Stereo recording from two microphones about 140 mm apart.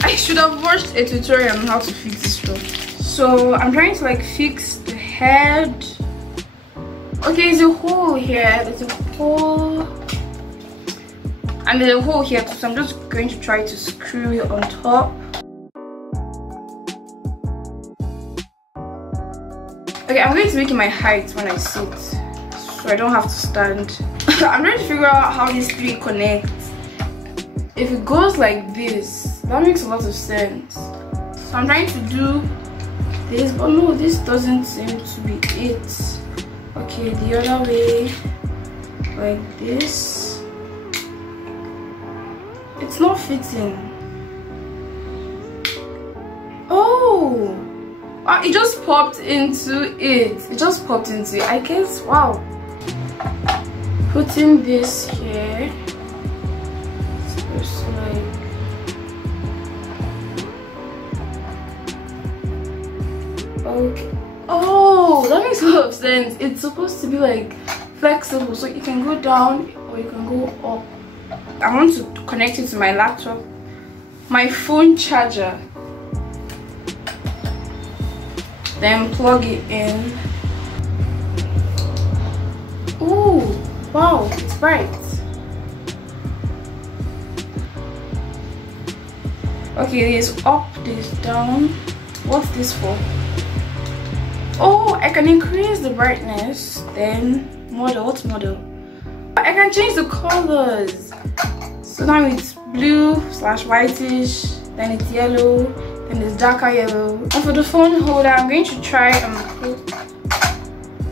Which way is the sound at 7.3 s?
5° right (ahead or behind).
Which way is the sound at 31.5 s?
15° right (ahead or behind).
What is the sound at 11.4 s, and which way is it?
A woman's voice, 5° right (ahead or behind).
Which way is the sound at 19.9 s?
Centre (ahead or behind).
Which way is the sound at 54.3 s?
Centre (ahead or behind).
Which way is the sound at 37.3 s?
5° right (ahead or behind).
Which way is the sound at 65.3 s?
5° right (ahead or behind).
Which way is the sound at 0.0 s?
10° right (ahead or behind).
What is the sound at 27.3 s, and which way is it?
Speech, centre (ahead or behind).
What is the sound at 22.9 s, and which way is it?
Speech, 5° right (ahead or behind).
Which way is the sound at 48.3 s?
10° right (ahead or behind).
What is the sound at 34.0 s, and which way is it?
Speech, 15° right (ahead or behind).